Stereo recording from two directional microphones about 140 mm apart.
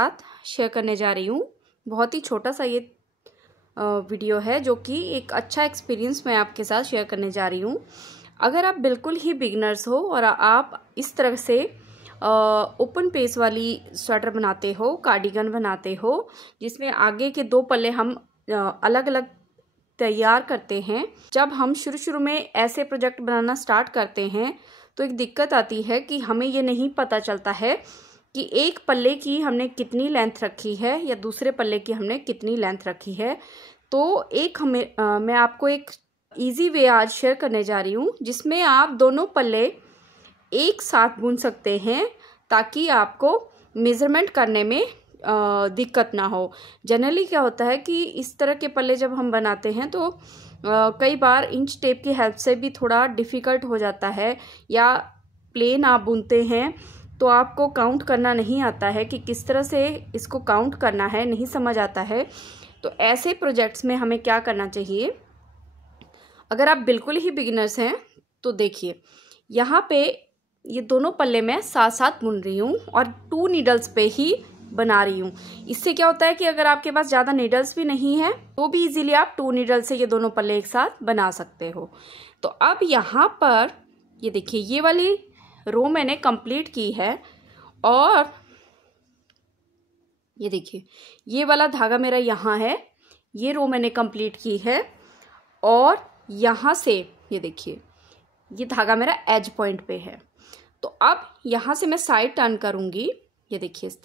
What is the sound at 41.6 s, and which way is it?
Speech, 15° right (ahead or behind).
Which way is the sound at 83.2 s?
40° right (ahead or behind).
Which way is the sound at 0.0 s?
30° right (ahead or behind).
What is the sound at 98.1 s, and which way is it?
Speech, 10° right (ahead or behind).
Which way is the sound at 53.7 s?
15° right (ahead or behind).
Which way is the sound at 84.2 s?
35° right (ahead or behind).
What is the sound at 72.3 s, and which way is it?
A woman's voice, 25° right (ahead or behind).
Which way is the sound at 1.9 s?
25° right (ahead or behind).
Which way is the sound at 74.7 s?
15° right (ahead or behind).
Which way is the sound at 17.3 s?
20° right (ahead or behind).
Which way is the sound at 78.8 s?
15° right (ahead or behind).